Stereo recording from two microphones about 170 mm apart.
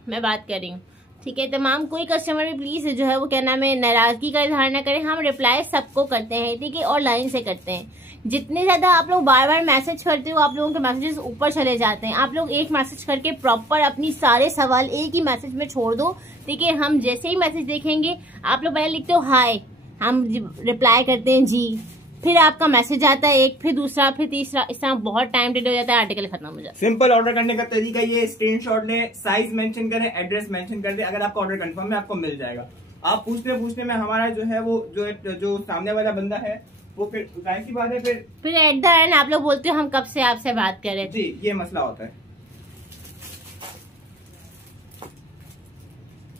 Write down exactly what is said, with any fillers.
मैं बात कर रही हूँ, ठीक है। तमाम कोई कस्टमर भी प्लीज जो है वो क्या नाम है नाराजगी का इजहार ना करें, हम रिप्लाई सबको करते हैं, ठीक है, और लाइन से करते हैं। जितने ज्यादा आप लोग बार बार मैसेज करते हो आप लोगों के मैसेजेस ऊपर चले जाते हैं। आप लोग एक मैसेज करके प्रॉपर अपनी सारे सवाल एक ही मैसेज में छोड़ दो, ठीक है। हम जैसे ही मैसेज देखेंगे, आप लोग पहले लिखते हो हाय, हम रिप्लाई करते हैं जी, फिर आपका मैसेज आता है एक, फिर दूसरा, फिर तीसरा, इस तरह बहुत टाइम डिले हो जाता है, आर्टिकल खत्म हो जाता है। सिंपल ऑर्डर करने का तरीका ये, स्क्रीनशॉट ले, साइज मेंशन करें, एड्रेस मेंशन कर दे, अगर आपका ऑर्डर कंफर्म है आपको मिल जाएगा। आप पूछते पूछते में हमारा जो है वो जो जो सामने वाला बंदा है वो फिर जाहिर सी बात है फिर फिर एट द एंड आप लोग बोलते हो हम कब से आपसे बात कर रहे थे, जी ये मसला होता है।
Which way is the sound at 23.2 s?
15° right (ahead or behind).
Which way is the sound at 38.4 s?
20° right (ahead or behind).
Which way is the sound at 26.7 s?
40° left (ahead or behind).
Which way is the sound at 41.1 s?
15° left (ahead or behind).